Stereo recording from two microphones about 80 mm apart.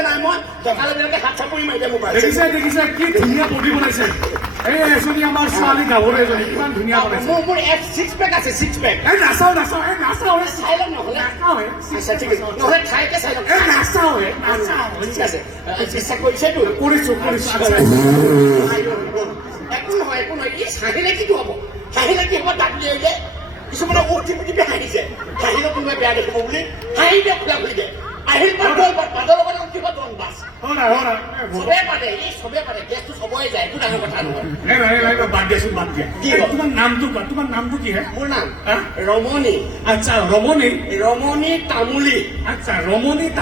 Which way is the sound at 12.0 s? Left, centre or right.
Right.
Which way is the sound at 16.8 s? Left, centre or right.
Right.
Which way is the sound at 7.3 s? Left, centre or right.
Right.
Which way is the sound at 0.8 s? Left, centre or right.
Right.